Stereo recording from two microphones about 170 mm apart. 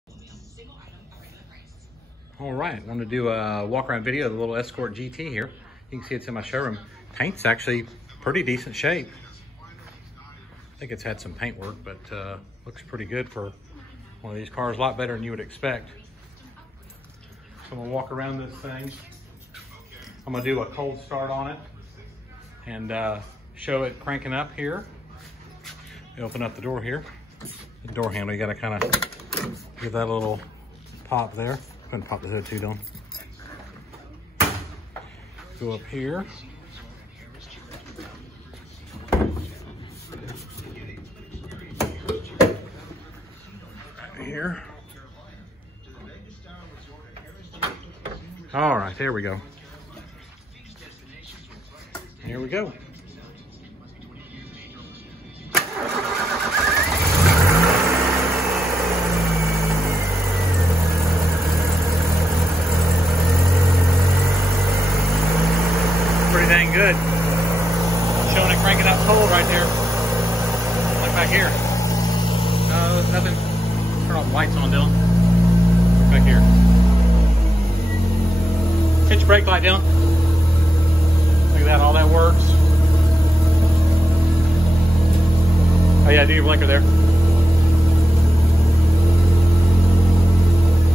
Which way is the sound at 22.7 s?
5° right (ahead or behind).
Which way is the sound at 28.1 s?
Centre (ahead or behind).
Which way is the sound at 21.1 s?
10° right (ahead or behind).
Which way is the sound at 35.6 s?
Centre (ahead or behind).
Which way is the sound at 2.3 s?
Centre (ahead or behind).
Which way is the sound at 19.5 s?
Centre (ahead or behind).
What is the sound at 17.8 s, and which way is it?
Speech, centre (ahead or behind).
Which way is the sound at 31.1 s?
15° left (ahead or behind).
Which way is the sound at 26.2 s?
5° left (ahead or behind).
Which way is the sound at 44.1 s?
15° left (ahead or behind).